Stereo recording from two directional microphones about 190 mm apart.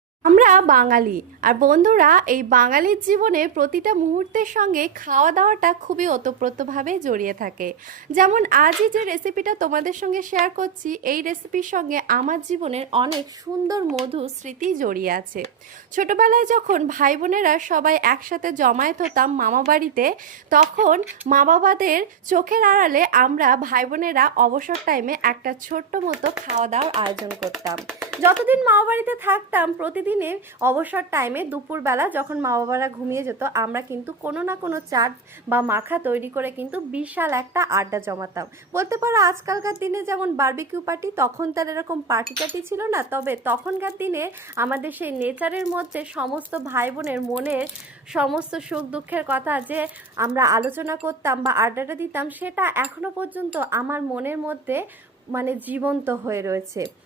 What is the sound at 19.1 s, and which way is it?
Speech, 45° right (ahead or behind).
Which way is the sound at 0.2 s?
40° right (ahead or behind).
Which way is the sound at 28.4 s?
10° right (ahead or behind).